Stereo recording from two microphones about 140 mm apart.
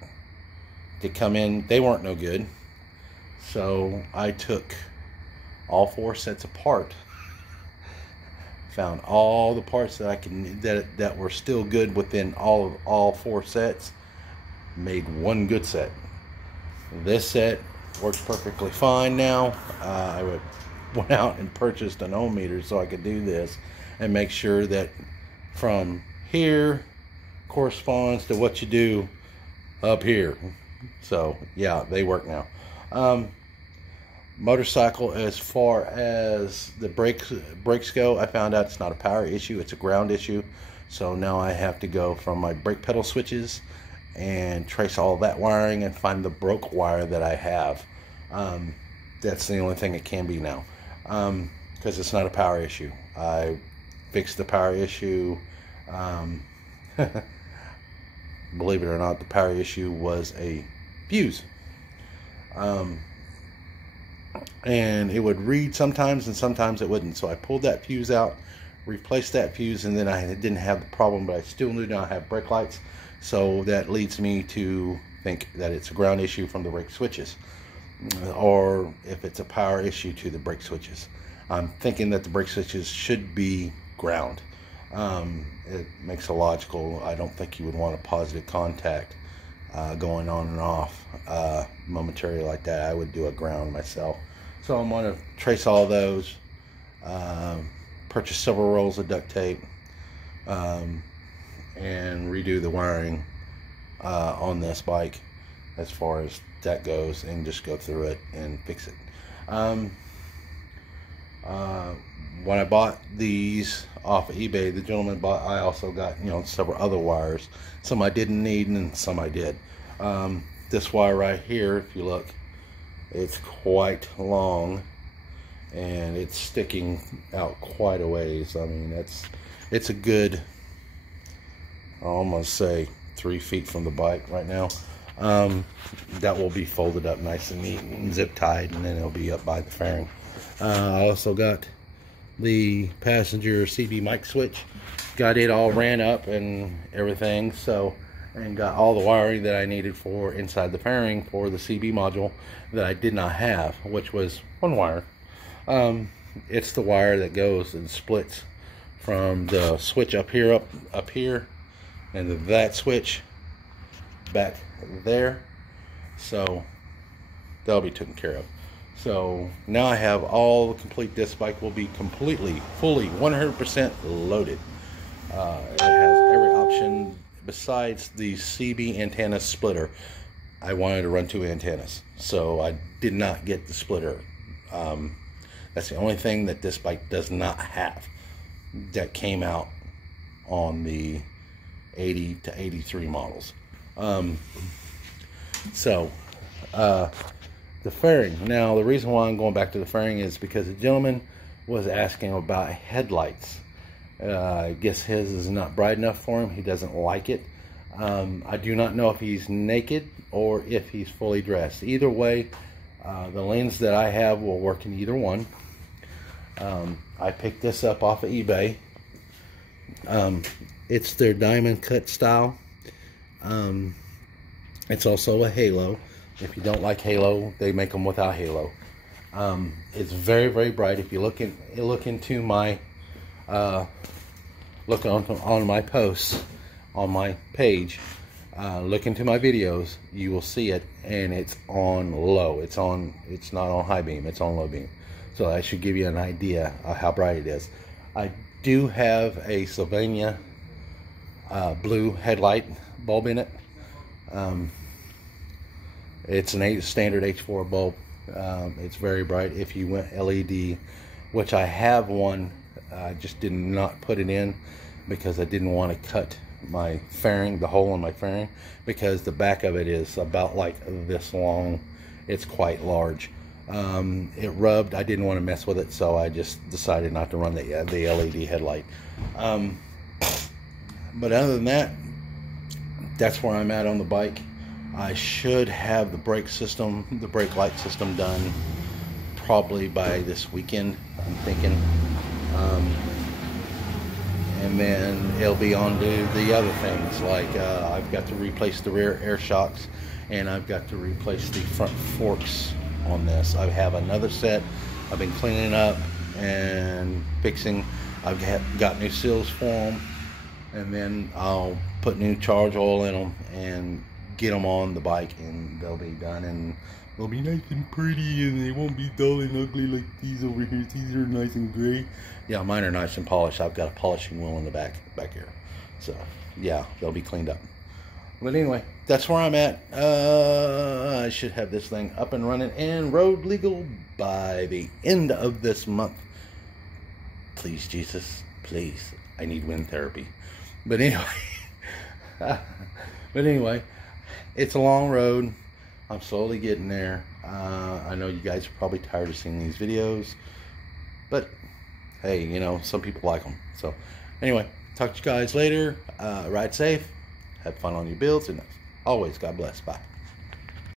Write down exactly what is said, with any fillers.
to come in, they weren't no good. So I took all four sets apart, found all the parts that I can that that were still good within all of all four sets, made one good set. This set works perfectly fine now. Uh, I would, went out and purchased an ohm meter so I could do this and make sure that from here corresponds to what you do up here. So yeah, they work now. Um, motorcycle, as far as the brakes brakes go, I found out it's not a power issue, it's a ground issue. So now I have to go from my brake pedal switches and trace all that wiring and find the broke wire that I have. Um, that's the only thing it can be now, um, because it's not a power issue. I fixed the power issue. Um, believe it or not, the power issue was a fuse. Um, and it would read sometimes and sometimes it wouldn't. So I pulled that fuse out, replaced that fuse, and then I didn't have the problem, but I still do not have brake lights. So that leads me to think that it's a ground issue from the brake switches, or if it's a power issue to the brake switches. I'm thinking that the brake switches should be ground. Um, it makes a logical, I don't think you would want a positive contact uh, going on and off uh, momentarily like that. I would do a ground myself. So I'm going to trace all those, uh, purchase several rolls of duct tape, um, and redo the wiring uh, on this bike as far as that goes, and just go through it and fix it. Um, uh, when I bought these off of eBay, the gentleman bought, I also got, you know, several other wires. Some I didn't need and some I did. Um, this wire right here, if you look, it's quite long and it's sticking out quite a ways. I mean, it's it's a good, I'll almost say three feet from the bike right now. Um, that will be folded up nice and neat and zip tied, and then it'll be up by the fairing. Uh, I also got the passenger C B mic switch, got it all ran up and everything, so, and got all the wiring that I needed for inside the fairing for the C B module that I did not have, which was one wire. Um, it's the wire that goes and splits from the switch up here, up up here, and that switch back there. So that'll be taken care of. So now I have all the complete. This bike will be completely, fully, one hundred percent loaded. Uh, it has every option besides the C B antenna splitter. I wanted to run two antennas, so I did not get the splitter. Um, that's the only thing that this bike does not have that came out on the eighty to eighty-three models. Um, so, uh, the fairing. Now, the reason why I'm going back to the fairing is because the gentleman was asking about headlights. Uh, I guess his is not bright enough for him. He doesn't like it. Um, I do not know if he's naked or if he's fully dressed. Either way, uh, the lens that I have will work in either one. Um, I picked this up off of eBay. Um, it's their diamond cut style. Um, it's also a halo. If you don't like halo, they make them without halo. Um, it's very, very bright. If you look in, look into my, uh, look on on my posts on my page, uh, look into my videos, you will see it, and it's on low. It's on. It's not on high beam. It's on low beam. So that should give you an idea of how bright it is. I do have a Sylvania uh, blue headlight bulb in it. Um, it's an eight standard H four bulb. Um, it's very bright. If you went L E D, which I have one, I just did not put it in because I didn't want to cut my fairing, the hole in my fairing, because the back of it is about like this long. It's quite large. Um, it rubbed. I didn't want to mess with it, so I just decided not to run the, uh, the L E D headlight. Um, but other than that, that's where I'm at on the bike. I should have the brake system, the brake light system done probably by this weekend, I'm thinking. Um, and then it'll be on to the other things, like uh, I've got to replace the rear air shocks, and I've got to replace the front forks on this. I have another set I've been cleaning up and fixing. I've got, got new seals for them, and then I'll put new charge oil in them and get them on the bike, and they'll be done, and they'll be nice and pretty, and they won't be dull and ugly like these over here. These are nice and gray. Yeah, mine are nice and polished. I've got a polishing wheel in the back back here, so yeah, they'll be cleaned up. But anyway, that's where I'm at. uh, I should have this thing up and running and road legal by the end of this month. Please, Jesus, please, I need wind therapy. But anyway, but anyway, it's a long road. I'm slowly getting there. Uh, I know you guys are probably tired of seeing these videos, but hey, you know, some people like them. So anyway, talk to you guys later. Uh, ride safe. Have fun on your builds, and always, God bless. Bye.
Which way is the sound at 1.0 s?
Centre (ahead or behind).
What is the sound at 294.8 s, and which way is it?
Speech, centre (ahead or behind).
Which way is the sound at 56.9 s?
Centre (ahead or behind).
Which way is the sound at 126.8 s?
25° left (ahead or behind).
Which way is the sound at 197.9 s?
20° left (ahead or behind).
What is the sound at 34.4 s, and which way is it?
Speech, 5° left (ahead or behind).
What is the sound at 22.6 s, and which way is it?
Speech, centre (ahead or behind).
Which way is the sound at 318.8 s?
20° left (ahead or behind).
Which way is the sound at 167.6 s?
5° left (ahead or behind).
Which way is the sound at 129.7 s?
Centre (ahead or behind).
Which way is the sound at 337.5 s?
10° left (ahead or behind).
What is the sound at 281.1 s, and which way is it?
Speech, centre (ahead or behind).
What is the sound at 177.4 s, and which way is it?
Speech, 10° left (ahead or behind).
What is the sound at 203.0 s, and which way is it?
Speech, 10° left (ahead or behind).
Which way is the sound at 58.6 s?
Centre (ahead or behind).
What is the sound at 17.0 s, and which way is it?
Speech, centre (ahead or behind).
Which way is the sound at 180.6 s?
5° left (ahead or behind).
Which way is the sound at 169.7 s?
5° left (ahead or behind).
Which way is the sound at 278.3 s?
10° left (ahead or behind).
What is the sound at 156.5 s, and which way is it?
Speech, 10° left (ahead or behind).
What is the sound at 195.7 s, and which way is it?
Speech, 15° left (ahead or behind).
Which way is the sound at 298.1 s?
5° left (ahead or behind).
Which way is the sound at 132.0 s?
5° right (ahead or behind).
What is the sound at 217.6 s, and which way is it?
Speech, 35° left (ahead or behind).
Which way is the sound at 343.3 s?
10° left (ahead or behind).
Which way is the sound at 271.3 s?
5° left (ahead or behind).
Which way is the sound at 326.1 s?
5° right (ahead or behind).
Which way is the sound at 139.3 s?
5° left (ahead or behind).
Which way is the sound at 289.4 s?
5° left (ahead or behind).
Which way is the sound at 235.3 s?
15° left (ahead or behind).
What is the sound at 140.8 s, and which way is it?
Speech, 75° left (ahead or behind).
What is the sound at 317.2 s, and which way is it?
Speech, 5° left (ahead or behind).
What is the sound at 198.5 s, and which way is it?
Speech, centre (ahead or behind).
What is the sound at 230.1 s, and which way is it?
Speech, 5° left (ahead or behind).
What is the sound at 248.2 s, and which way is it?
Speech, centre (ahead or behind).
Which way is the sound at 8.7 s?
Centre (ahead or behind).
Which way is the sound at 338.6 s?
10° left (ahead or behind).